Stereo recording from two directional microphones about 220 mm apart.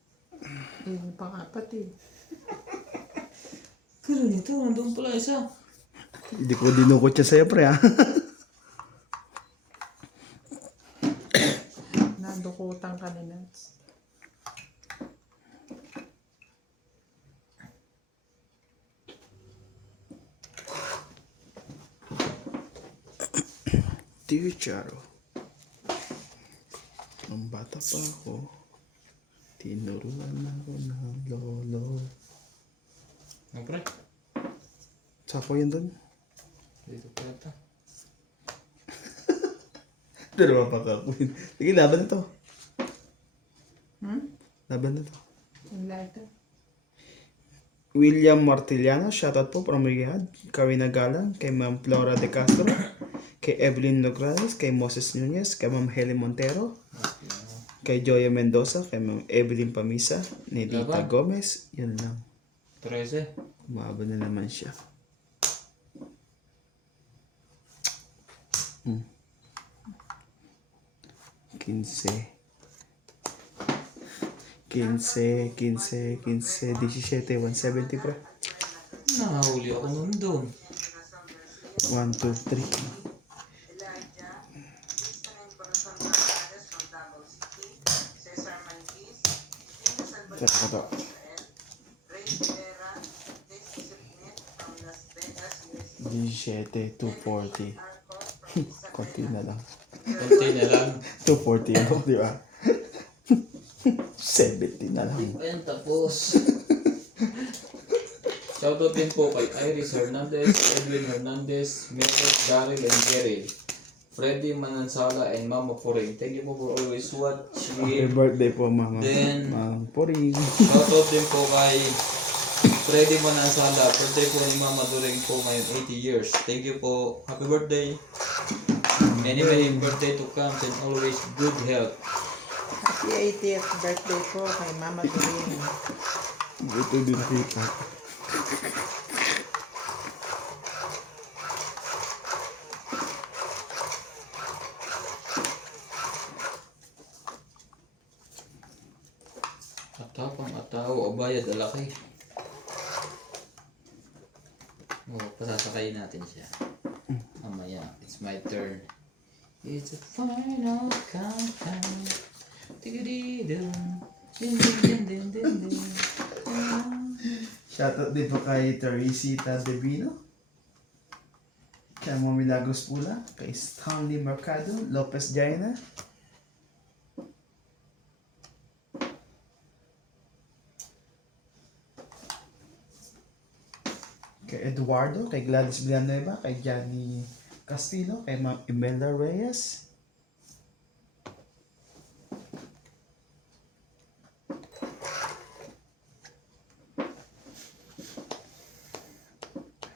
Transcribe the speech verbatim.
Yung pangapatid. Pero nito, nandun pala isa. Hindi ko dinukot siya sa'yo, pre, ha? Nandukutan ka ni Nats. Dear Charo, nung bata pa ako, tinuruan ako ng lolo. Ano, pre? Sako yan doon? Dito pa yata. Pero mapakakuin. Sige, laban na to. Hmm? Laban na to. Ang laban. William Martiliano, shoutout po from Riyadh. Karina Galang, kay Ma'am Flora De Castro, kay Evelyn Nograles, kay Moses Nunez, kay Ma'am Helen Montero, kay Joya Mendoza, kay Ma'am Evelyn Pamisa, Nelita Gomez, yun lang. trese. Umaba na naman siya. Hmm. quince. quince, quince, quince, diecisiete, one seventy, pre. Nahuli ako nun doon. one, two, three. Ito. diecisiete, two forty. Konti na lang. Konti na lang. two forty, no? Di ba? seventy na lang. Ayan, tapos. Shoutout din po kay Iris Hernandez, Edwin Hernandez, Meredith, Daryl, and Jerry, Freddy Manansala, and Mama Poring. Thank you po for always watching. Happy birthday po, Mama. Then, Mama Poring. Shoutout din po kay Freddy Manansala. Birthday po ni Mama During po ngayon, eighty years. Thank you po. Happy birthday. Many, many birthday to come and always good health. Happy eightieth birthday po kay Mama During. Ito din kita. Atapang ataw, abayad alaki. Oh, pasasakayin natin siya. Mamaya, it's my turn. It's a final countdown. Tigadi-dum. Din din din din din. Shoutout din po kay Teresita Devino, kay Mo Milagros Pula, kay Stanley Mercado, Lopez Jaina, kay Eduardo, kay Gladys Villanueva, kay Johnny Castillo, kay Ma'am Imelda Reyes,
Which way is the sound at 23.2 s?
40° left (ahead or behind).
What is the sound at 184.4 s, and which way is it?
Speech, 55° left (ahead or behind).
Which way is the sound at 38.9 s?
55° left (ahead or behind).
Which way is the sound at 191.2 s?
Centre (ahead or behind).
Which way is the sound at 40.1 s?
55° left (ahead or behind).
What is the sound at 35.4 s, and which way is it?
Speech, 55° left (ahead or behind).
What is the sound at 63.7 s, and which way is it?
Speech, 55° left (ahead or behind).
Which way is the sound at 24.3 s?
55° left (ahead or behind).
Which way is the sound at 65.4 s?
5° right (ahead or behind).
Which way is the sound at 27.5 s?
55° left (ahead or behind).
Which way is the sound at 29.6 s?
55° left (ahead or behind).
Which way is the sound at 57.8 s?
55° left (ahead or behind).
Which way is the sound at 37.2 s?
5° right (ahead or behind).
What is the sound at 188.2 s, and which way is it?
Speech, 55° left (ahead or behind).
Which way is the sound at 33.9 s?
5° right (ahead or behind).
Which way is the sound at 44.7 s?
60° left (ahead or behind).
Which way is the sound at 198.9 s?
20° left (ahead or behind).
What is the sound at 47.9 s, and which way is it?
Speech, 55° left (ahead or behind).